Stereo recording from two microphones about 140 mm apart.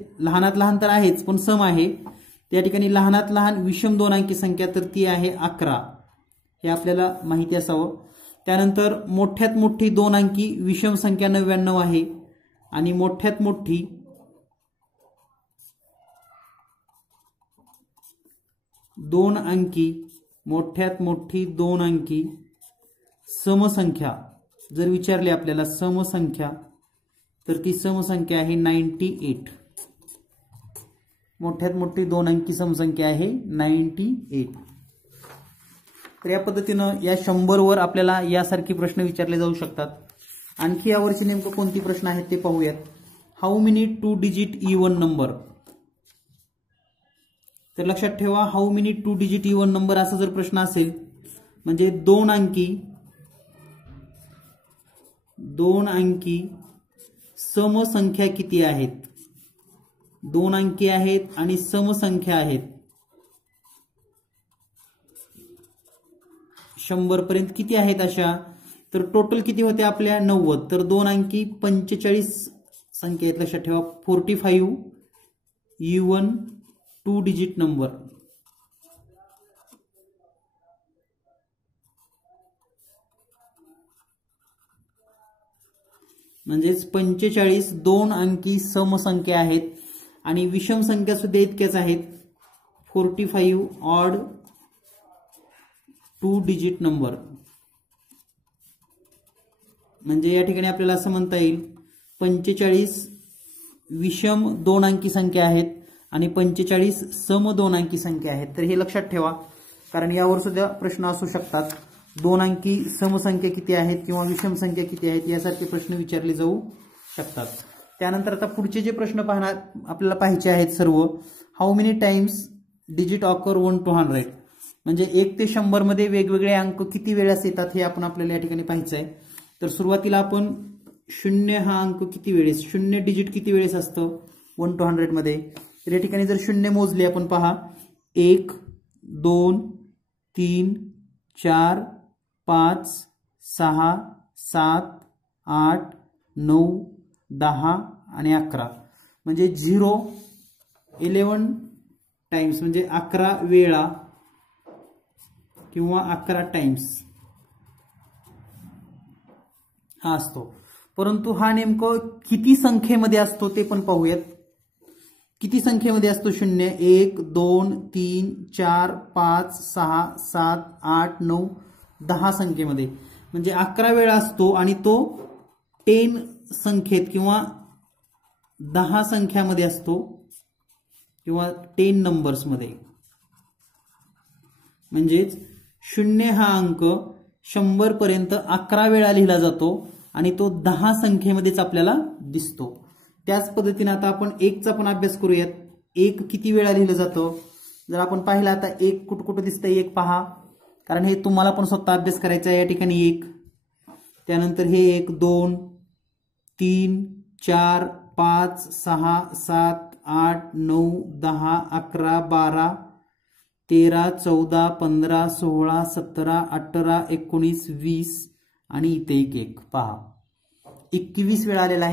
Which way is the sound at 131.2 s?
60° left (ahead or behind).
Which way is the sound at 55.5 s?
60° left (ahead or behind).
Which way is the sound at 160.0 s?
40° left (ahead or behind).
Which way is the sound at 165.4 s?
35° left (ahead or behind).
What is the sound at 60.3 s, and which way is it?
Speech, 55° left (ahead or behind).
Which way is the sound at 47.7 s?
50° left (ahead or behind).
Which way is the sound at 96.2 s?
50° left (ahead or behind).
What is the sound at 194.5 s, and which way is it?
A woman's voice, 60° left (ahead or behind).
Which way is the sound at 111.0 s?
20° left (ahead or behind).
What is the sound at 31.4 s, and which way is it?
Speech, 25° left (ahead or behind).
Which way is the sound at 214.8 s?
45° left (ahead or behind).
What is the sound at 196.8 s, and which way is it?
Speech, 30° left (ahead or behind).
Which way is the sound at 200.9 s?
25° left (ahead or behind).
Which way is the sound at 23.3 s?
40° left (ahead or behind).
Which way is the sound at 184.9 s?
55° left (ahead or behind).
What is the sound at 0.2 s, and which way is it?
Speech, 40° left (ahead or behind).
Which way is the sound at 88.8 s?
25° left (ahead or behind).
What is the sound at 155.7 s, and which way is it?
Speech, 60° left (ahead or behind).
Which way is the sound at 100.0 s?
55° left (ahead or behind).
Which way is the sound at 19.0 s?
50° left (ahead or behind).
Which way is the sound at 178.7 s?
55° left (ahead or behind).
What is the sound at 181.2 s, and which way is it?
Speech, 55° left (ahead or behind).